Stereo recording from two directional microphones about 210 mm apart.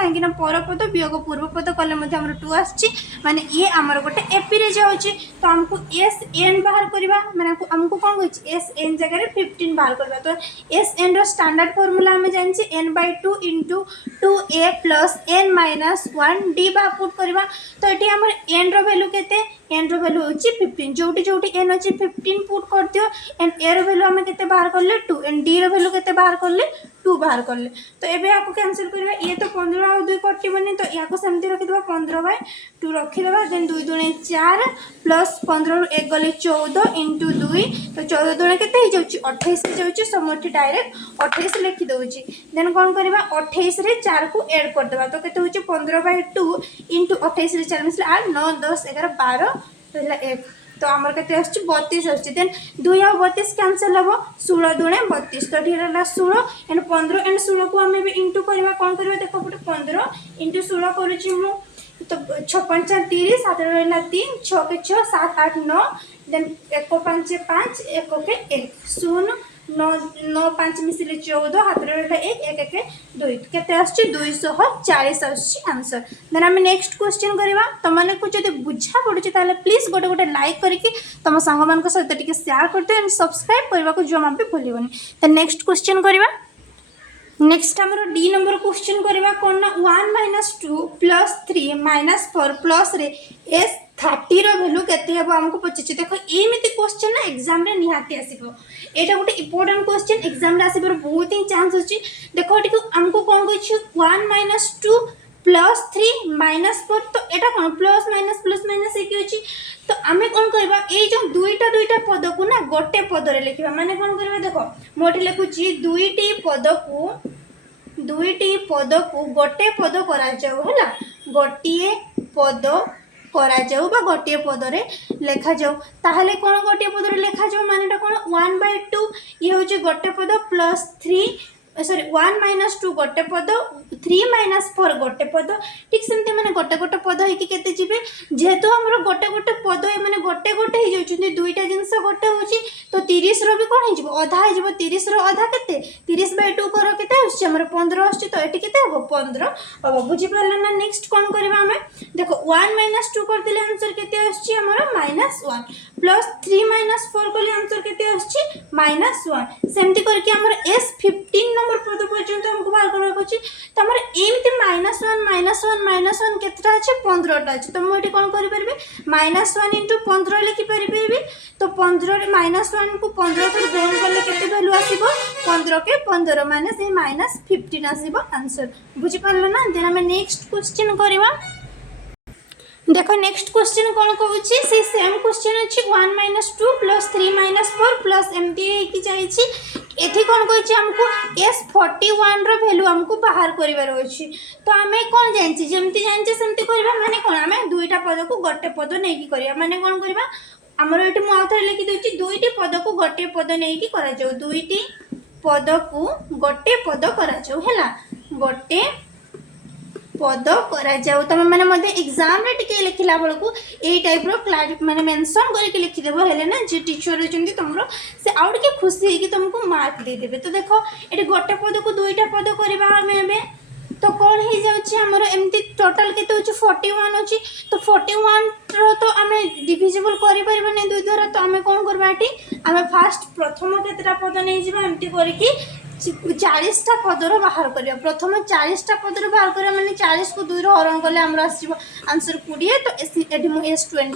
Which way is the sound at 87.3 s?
20° right (ahead or behind).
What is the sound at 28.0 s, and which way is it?
A woman's voice, 15° right (ahead or behind).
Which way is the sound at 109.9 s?
25° right (ahead or behind).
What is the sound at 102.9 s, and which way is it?
A woman's voice, 25° right (ahead or behind).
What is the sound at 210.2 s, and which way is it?
A woman's voice, 15° right (ahead or behind).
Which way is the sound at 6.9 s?
20° right (ahead or behind).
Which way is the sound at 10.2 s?
20° right (ahead or behind).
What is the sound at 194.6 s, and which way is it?
A woman's voice, 25° right (ahead or behind).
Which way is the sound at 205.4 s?
20° right (ahead or behind).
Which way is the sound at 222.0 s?
25° right (ahead or behind).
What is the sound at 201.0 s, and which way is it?
A woman's voice, 25° right (ahead or behind).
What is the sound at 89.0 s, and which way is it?
A woman's voice, 30° right (ahead or behind).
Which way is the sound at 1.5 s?
5° right (ahead or behind).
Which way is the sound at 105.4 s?
25° right (ahead or behind).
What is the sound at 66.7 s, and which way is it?
A woman's voice, 25° right (ahead or behind).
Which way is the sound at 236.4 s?
20° right (ahead or behind).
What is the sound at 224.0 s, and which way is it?
A woman's voice, 25° right (ahead or behind).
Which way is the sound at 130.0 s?
25° right (ahead or behind).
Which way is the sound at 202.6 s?
30° right (ahead or behind).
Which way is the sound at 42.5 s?
10° right (ahead or behind).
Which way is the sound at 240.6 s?
15° right (ahead or behind).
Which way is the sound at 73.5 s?
10° right (ahead or behind).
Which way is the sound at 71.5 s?
25° right (ahead or behind).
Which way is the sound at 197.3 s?
30° right (ahead or behind).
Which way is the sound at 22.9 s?
15° right (ahead or behind).